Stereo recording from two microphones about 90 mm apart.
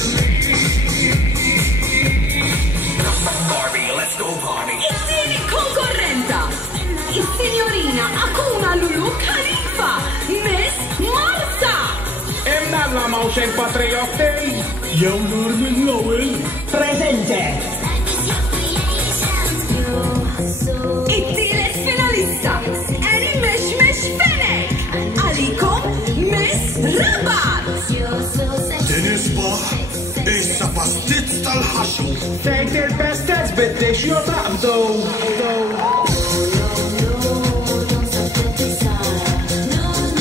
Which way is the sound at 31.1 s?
35° right (ahead or behind).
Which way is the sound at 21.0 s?
30° right (ahead or behind).